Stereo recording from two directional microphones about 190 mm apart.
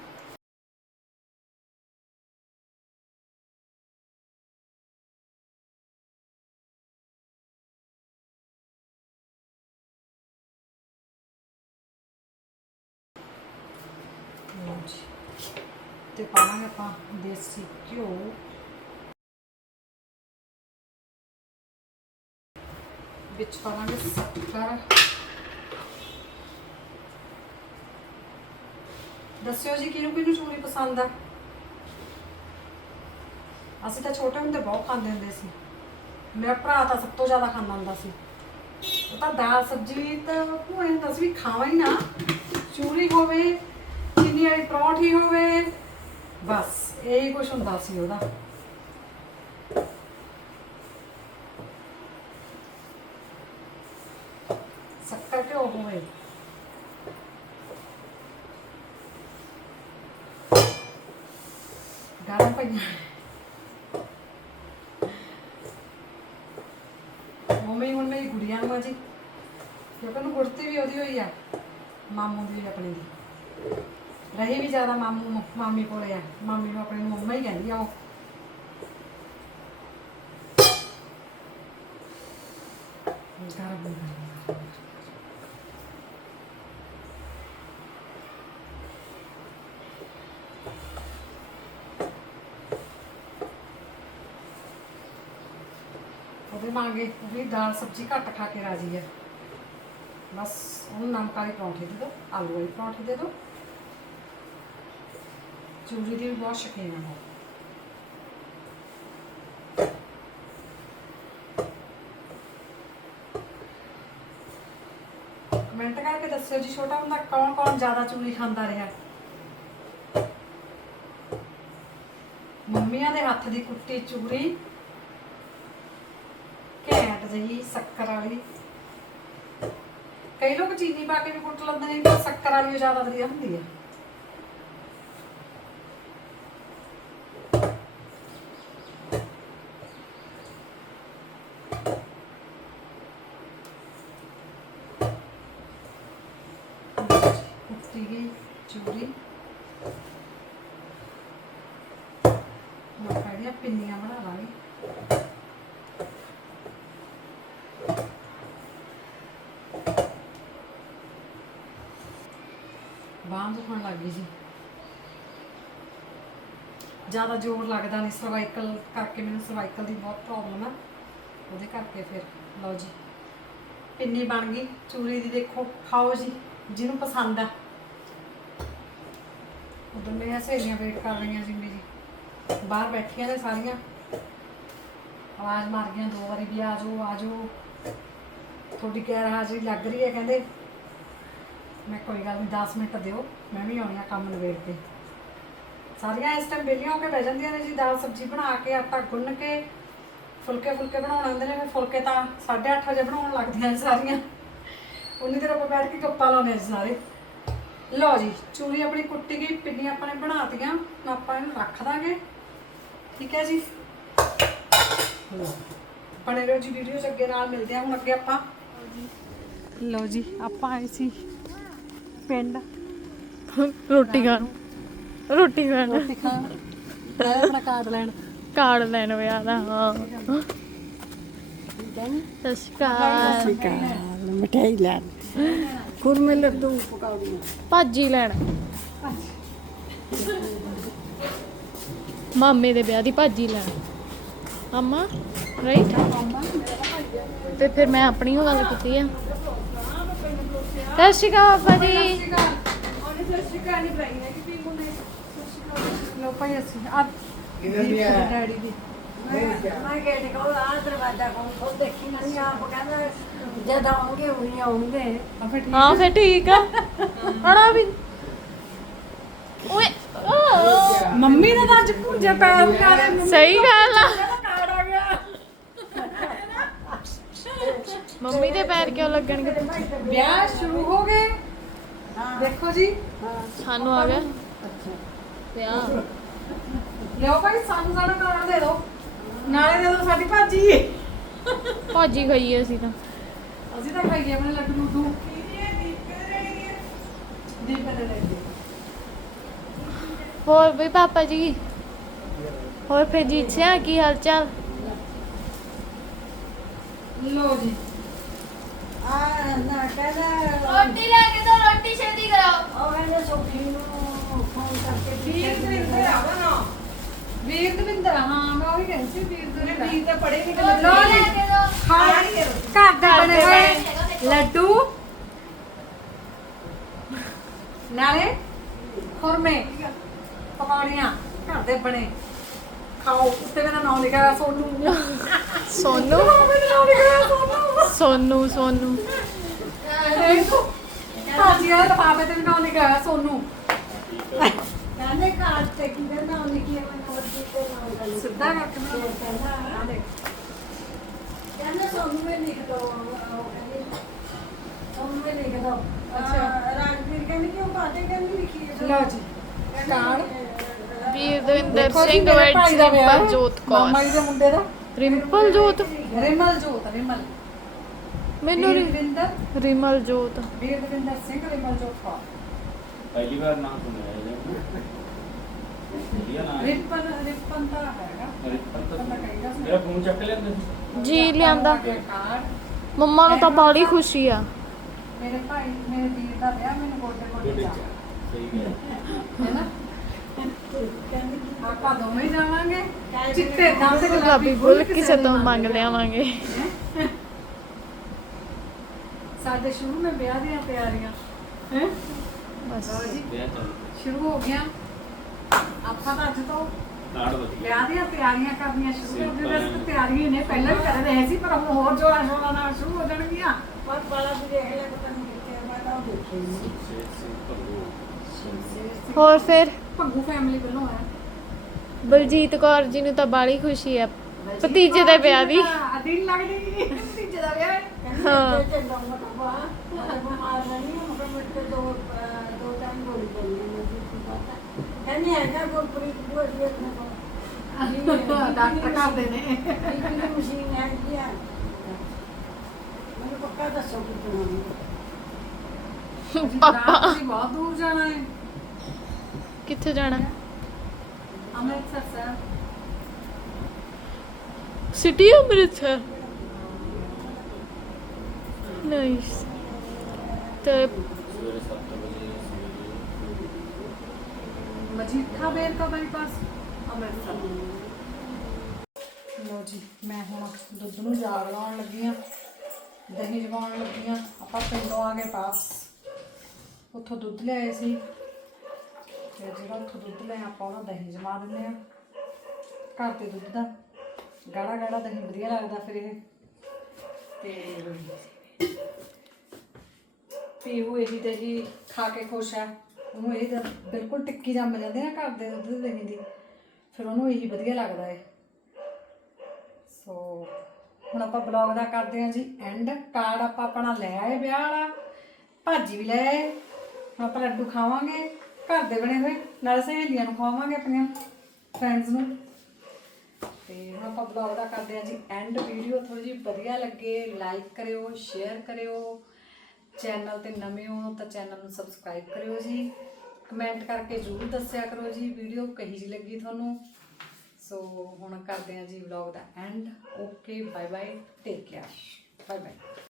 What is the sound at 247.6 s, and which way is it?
Speech, 15° right (ahead or behind).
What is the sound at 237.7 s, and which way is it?
Speech, 20° right (ahead or behind).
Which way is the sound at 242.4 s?
35° right (ahead or behind).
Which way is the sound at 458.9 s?
5° right (ahead or behind).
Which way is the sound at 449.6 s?
5° right (ahead or behind).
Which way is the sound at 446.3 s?
Centre (ahead or behind).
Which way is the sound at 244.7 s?
35° right (ahead or behind).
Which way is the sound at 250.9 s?
5° left (ahead or behind).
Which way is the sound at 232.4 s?
15° right (ahead or behind).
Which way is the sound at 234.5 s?
45° right (ahead or behind).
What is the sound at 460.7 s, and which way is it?
A woman's voice, 10° right (ahead or behind).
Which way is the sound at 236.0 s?
40° right (ahead or behind).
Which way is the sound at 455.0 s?
5° right (ahead or behind).